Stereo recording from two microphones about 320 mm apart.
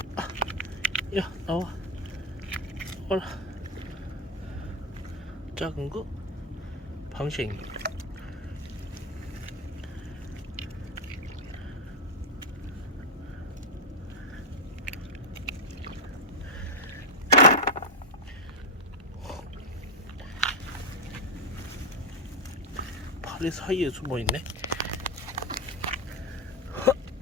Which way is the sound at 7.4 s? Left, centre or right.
Right.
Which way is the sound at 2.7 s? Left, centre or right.
Centre.